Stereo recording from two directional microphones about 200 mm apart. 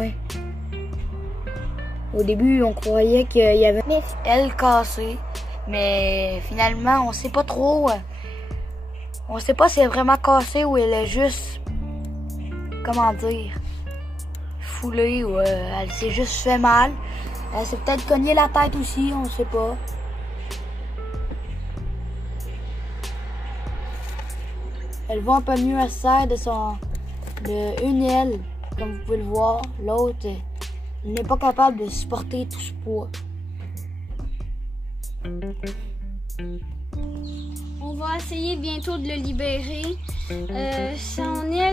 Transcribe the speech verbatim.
Ouais. Au début, on croyait qu'il y avait une aile cassée, mais finalement, on sait pas trop. On sait pas si elle est vraiment cassée ou elle est juste, comment dire, foulée ou euh, elle s'est juste fait mal. Elle s'est peut-être cogné la tête aussi, on sait pas. Elle va un peu mieux, elle sert de son, de une aile, comme vous pouvez le voir. L'autre, il n'est pas capable de supporter tout ce poids. On va essayer bientôt de le libérer. Euh, son aile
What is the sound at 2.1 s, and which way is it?
Speech, 5° left (ahead or behind).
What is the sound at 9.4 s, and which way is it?
Speech, 25° left (ahead or behind).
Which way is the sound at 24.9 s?
10° left (ahead or behind).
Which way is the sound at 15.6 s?
20° left (ahead or behind).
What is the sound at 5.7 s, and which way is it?
Speech, 15° left (ahead or behind).